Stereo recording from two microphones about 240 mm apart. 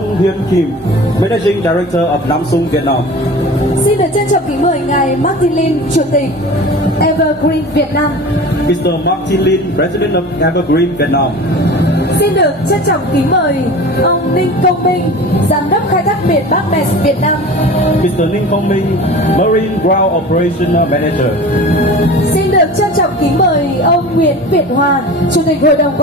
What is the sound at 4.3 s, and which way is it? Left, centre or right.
Music, left.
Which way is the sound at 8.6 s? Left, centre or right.
Left.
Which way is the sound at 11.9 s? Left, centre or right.
Left.